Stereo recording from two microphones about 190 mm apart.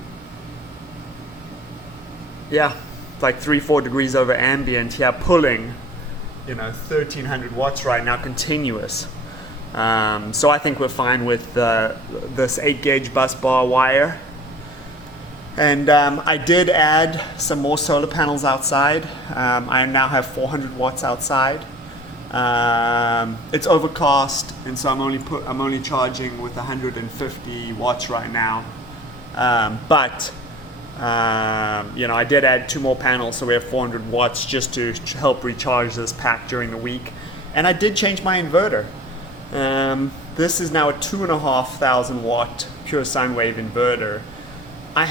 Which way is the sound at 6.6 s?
10° left (ahead or behind).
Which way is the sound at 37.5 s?
25° left (ahead or behind).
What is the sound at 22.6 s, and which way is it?
Speech, 25° left (ahead or behind).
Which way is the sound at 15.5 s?
25° left (ahead or behind).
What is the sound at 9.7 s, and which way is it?
Speech, 20° left (ahead or behind).